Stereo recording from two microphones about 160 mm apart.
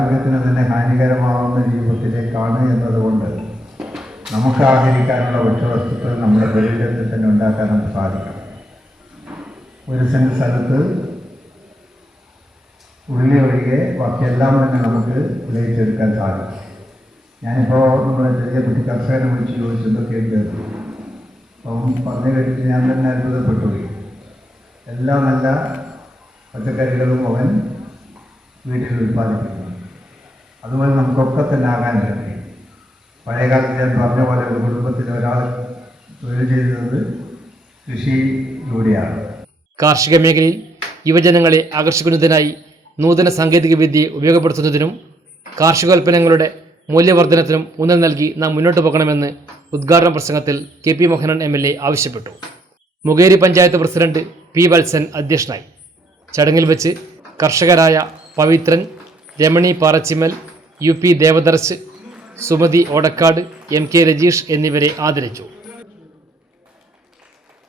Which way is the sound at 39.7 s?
20° right (ahead or behind).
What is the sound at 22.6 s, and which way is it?
A man's voice, 5° right (ahead or behind).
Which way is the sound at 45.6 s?
20° right (ahead or behind).